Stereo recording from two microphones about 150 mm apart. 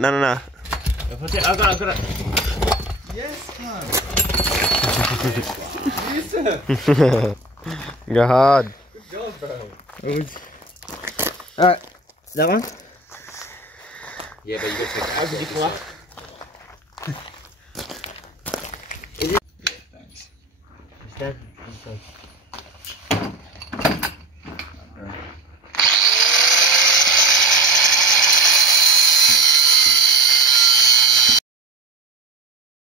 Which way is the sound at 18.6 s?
55° left (ahead or behind).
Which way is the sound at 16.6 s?
20° left (ahead or behind).